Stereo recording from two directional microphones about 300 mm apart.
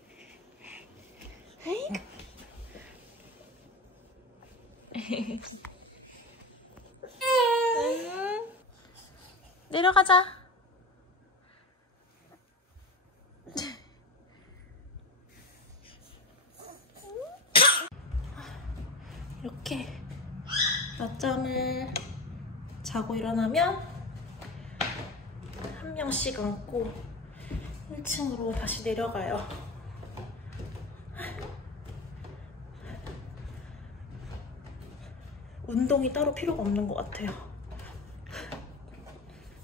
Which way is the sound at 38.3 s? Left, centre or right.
Centre.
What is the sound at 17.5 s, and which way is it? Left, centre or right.
Cough, centre.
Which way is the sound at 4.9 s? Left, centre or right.
Centre.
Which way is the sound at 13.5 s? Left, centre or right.
Centre.